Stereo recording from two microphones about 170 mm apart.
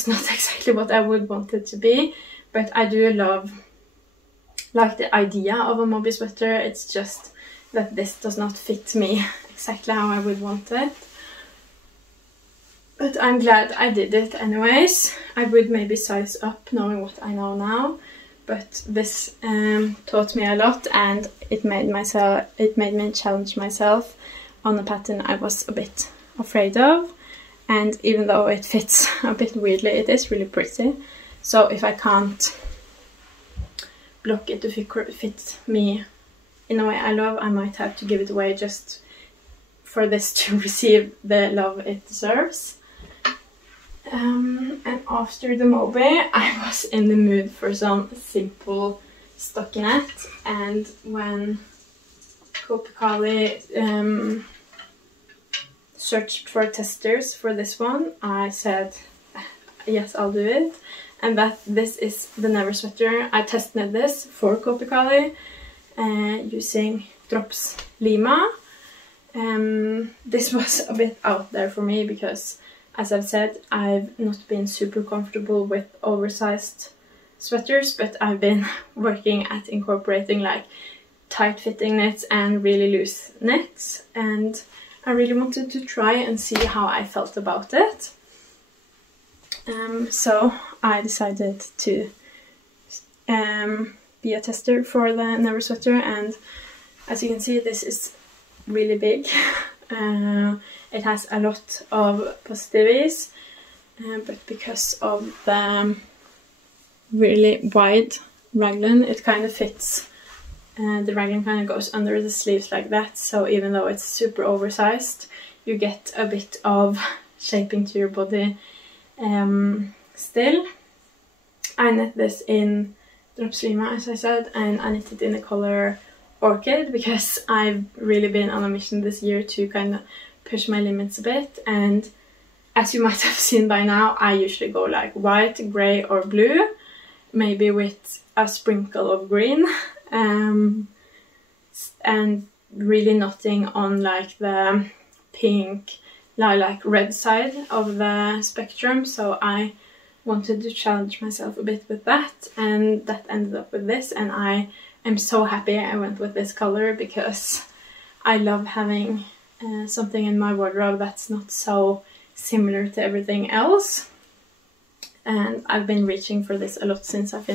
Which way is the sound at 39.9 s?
15° right (ahead or behind).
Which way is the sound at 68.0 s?
10° right (ahead or behind).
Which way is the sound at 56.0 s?
15° right (ahead or behind).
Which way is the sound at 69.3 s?
15° right (ahead or behind).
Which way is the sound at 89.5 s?
15° right (ahead or behind).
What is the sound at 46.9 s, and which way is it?
Speech, centre (ahead or behind).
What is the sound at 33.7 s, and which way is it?
A woman's voice, 5° right (ahead or behind).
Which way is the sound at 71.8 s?
15° right (ahead or behind).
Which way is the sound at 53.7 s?
5° right (ahead or behind).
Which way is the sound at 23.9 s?
20° right (ahead or behind).